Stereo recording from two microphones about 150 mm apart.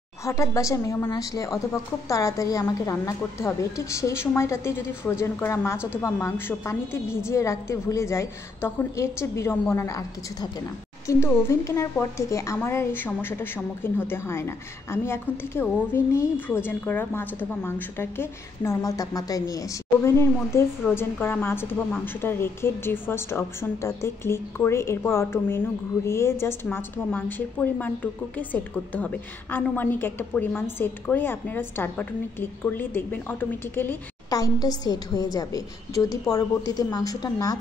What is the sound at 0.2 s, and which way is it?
A woman's voice, 20° left (ahead or behind).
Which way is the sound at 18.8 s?
25° left (ahead or behind).